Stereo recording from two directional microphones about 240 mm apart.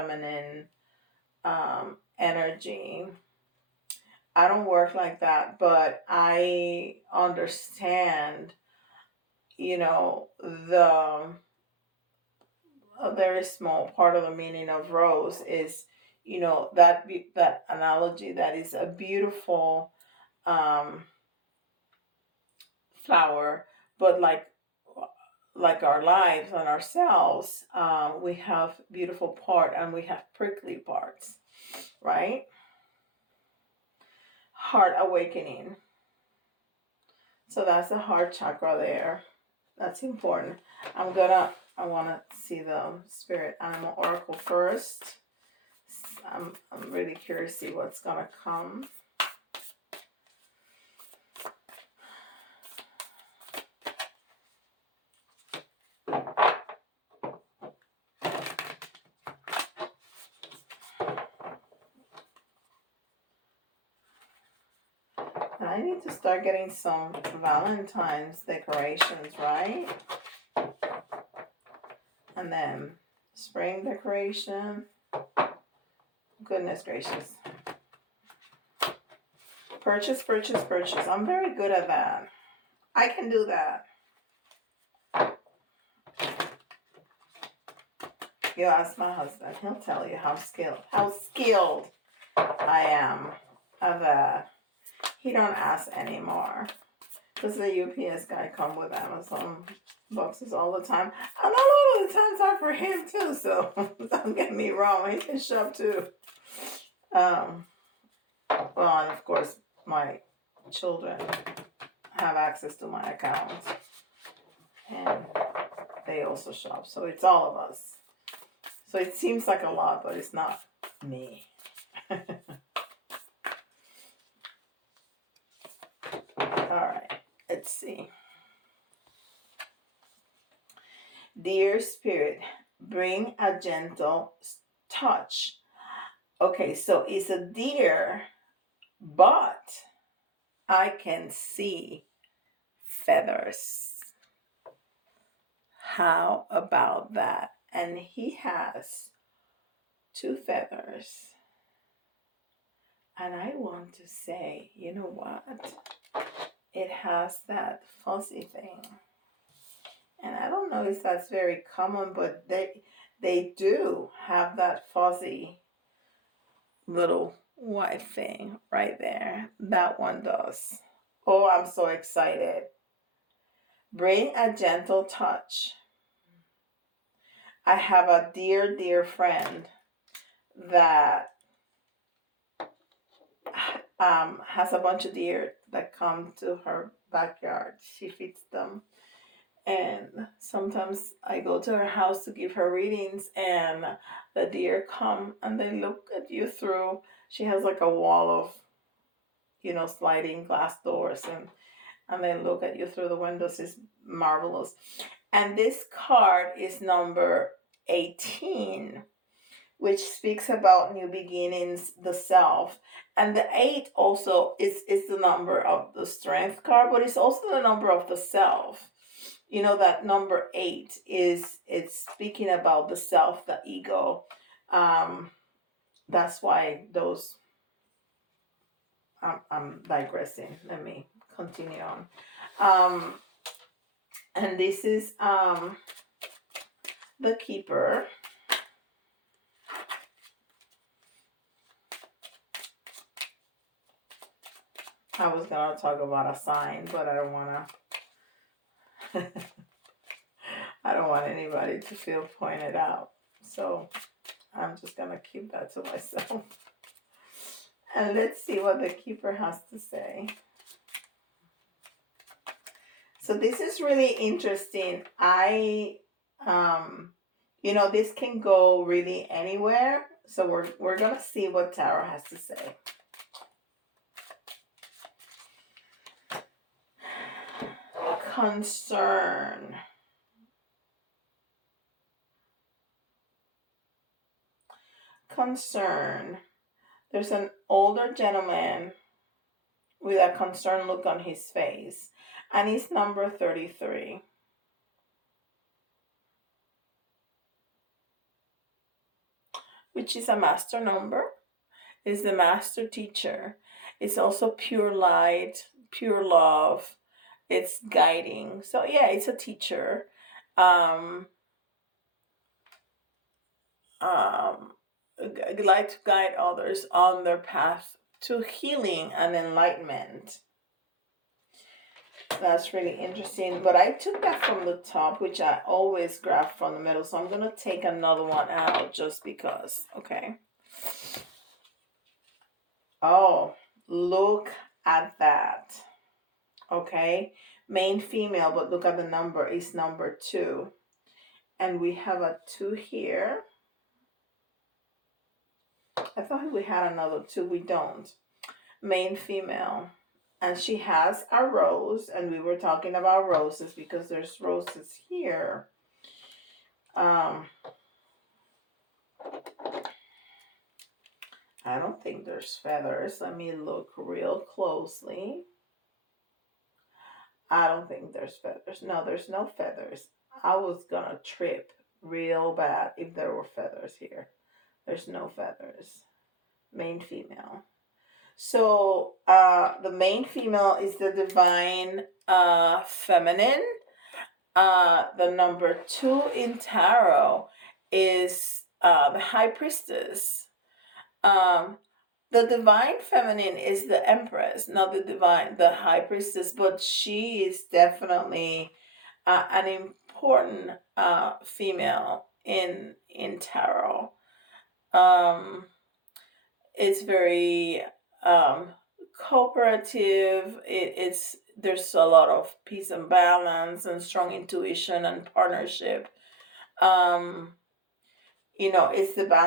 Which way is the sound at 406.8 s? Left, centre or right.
Right.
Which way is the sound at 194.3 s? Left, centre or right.
Right.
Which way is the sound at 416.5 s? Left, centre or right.
Right.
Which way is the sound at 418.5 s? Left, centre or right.
Right.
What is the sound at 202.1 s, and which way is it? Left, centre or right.
Speech, right.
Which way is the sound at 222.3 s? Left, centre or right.
Right.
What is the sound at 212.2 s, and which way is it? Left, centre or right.
Speech, right.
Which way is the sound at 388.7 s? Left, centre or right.
Right.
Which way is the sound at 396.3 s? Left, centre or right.
Right.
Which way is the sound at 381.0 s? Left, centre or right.
Right.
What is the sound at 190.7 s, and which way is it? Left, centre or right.
Speech, right.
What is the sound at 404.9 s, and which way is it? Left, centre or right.
Speech, right.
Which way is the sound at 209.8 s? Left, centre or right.
Right.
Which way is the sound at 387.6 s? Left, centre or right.
Right.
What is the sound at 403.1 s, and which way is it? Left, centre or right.
Speech, right.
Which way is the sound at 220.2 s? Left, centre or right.
Right.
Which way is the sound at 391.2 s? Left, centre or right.
Right.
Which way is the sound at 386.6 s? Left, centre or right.
Right.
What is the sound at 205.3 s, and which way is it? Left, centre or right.
Speech, right.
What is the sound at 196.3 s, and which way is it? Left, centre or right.
Speech, right.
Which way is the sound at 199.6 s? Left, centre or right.
Right.